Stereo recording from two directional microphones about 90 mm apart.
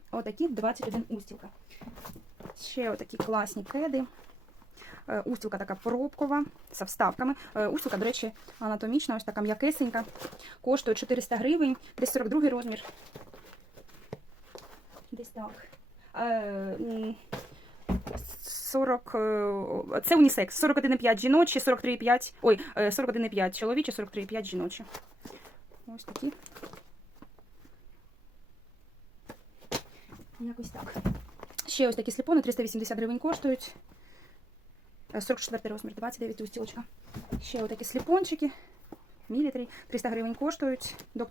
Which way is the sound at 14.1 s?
Centre (ahead or behind).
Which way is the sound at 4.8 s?
30° right (ahead or behind).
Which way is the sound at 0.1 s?
30° right (ahead or behind).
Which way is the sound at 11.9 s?
45° right (ahead or behind).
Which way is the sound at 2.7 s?
30° right (ahead or behind).